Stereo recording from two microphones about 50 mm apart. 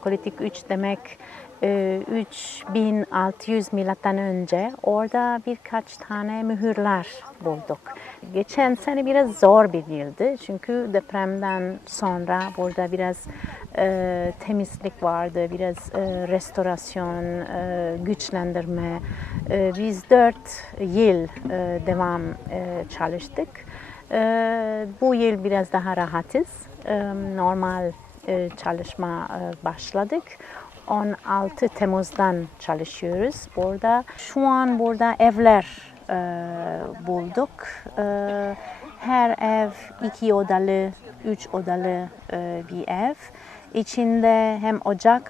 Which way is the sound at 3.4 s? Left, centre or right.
Left.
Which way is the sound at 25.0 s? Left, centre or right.
Left.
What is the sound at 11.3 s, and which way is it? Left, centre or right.
Speech, left.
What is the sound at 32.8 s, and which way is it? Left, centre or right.
Speech, left.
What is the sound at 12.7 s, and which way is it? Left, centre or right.
Speech, centre.